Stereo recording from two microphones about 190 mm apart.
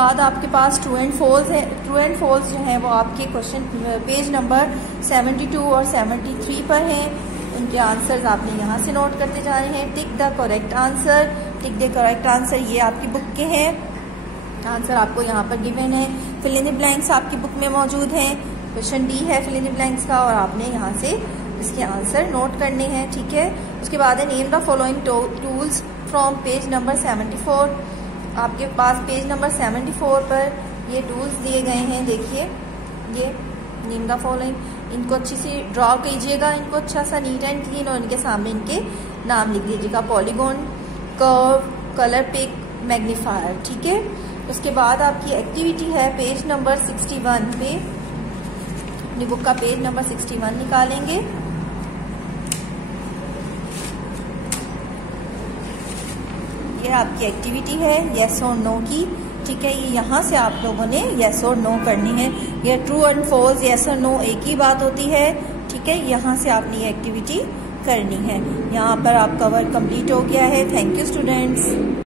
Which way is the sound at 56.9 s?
35° right (ahead or behind).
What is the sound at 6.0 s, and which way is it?
A woman's voice, 30° right (ahead or behind).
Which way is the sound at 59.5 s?
30° right (ahead or behind).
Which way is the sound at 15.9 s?
30° right (ahead or behind).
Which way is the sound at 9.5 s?
25° right (ahead or behind).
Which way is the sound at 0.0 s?
25° right (ahead or behind).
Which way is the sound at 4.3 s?
30° right (ahead or behind).